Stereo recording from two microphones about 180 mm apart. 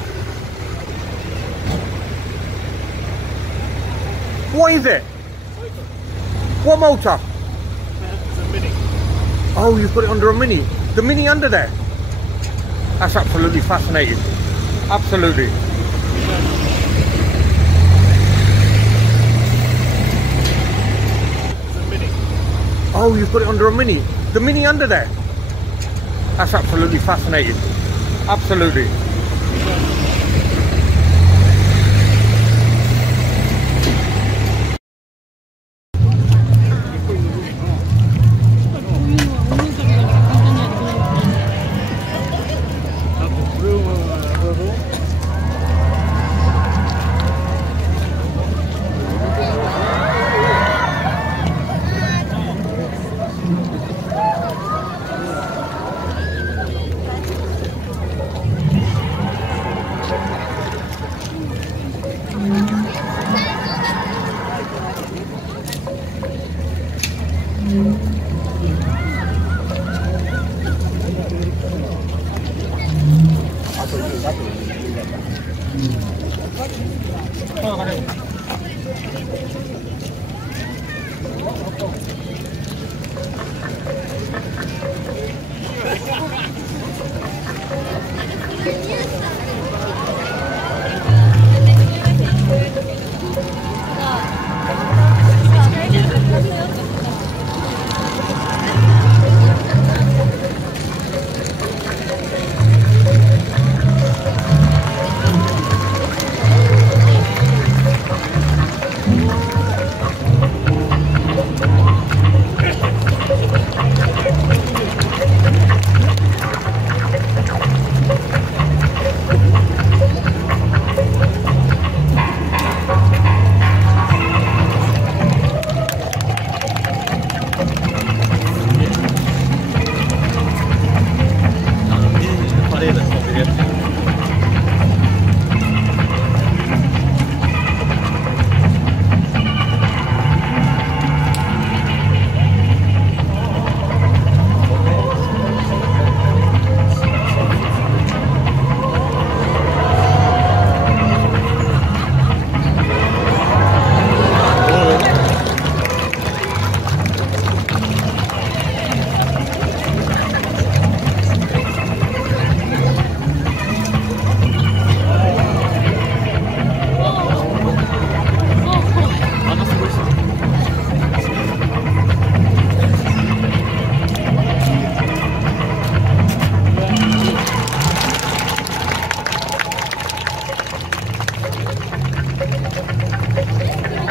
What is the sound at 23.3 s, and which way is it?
Speech, 15° right (ahead or behind).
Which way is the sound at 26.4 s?
10° right (ahead or behind).